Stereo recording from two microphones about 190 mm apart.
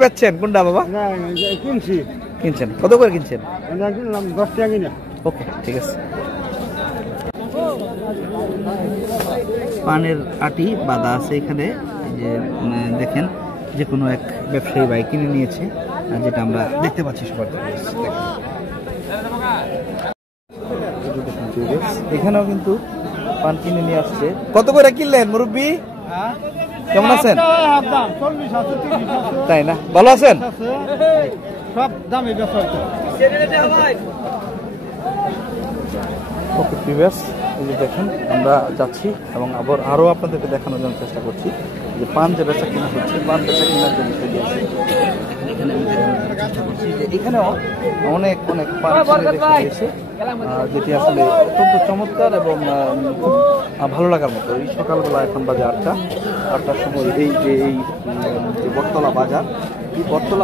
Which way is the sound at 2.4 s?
5° right (ahead or behind).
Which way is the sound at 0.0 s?
Centre (ahead or behind).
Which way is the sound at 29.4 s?
5° right (ahead or behind).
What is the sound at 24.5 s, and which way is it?
Speech, 15° right (ahead or behind).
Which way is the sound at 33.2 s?
55° left (ahead or behind).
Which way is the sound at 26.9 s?
Centre (ahead or behind).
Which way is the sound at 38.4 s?
10° right (ahead or behind).